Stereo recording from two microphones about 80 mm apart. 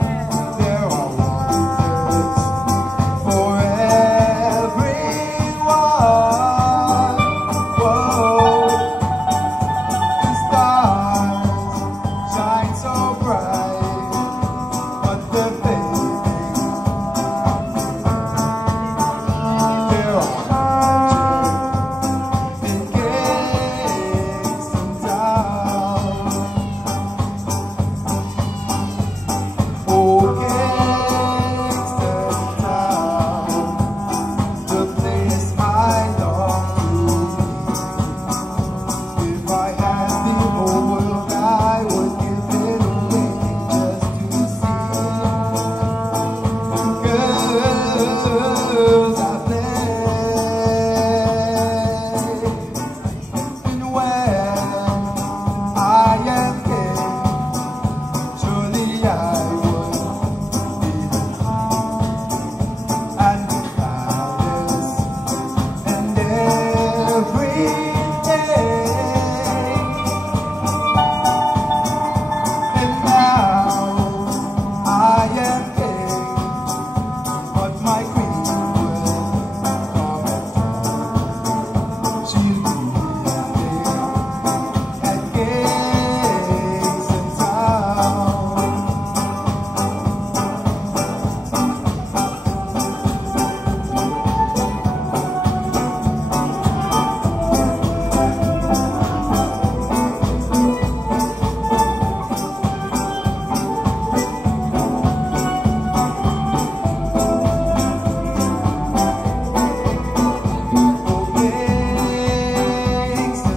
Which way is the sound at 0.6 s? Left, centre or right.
Right.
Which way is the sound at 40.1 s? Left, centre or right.
Left.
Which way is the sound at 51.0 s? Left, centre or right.
Right.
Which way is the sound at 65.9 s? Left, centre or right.
Left.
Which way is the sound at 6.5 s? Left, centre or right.
Centre.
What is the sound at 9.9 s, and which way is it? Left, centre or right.
Music, centre.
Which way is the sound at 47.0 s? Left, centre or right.
Right.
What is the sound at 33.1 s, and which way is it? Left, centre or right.
Music, centre.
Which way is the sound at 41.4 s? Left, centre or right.
Centre.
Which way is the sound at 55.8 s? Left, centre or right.
Centre.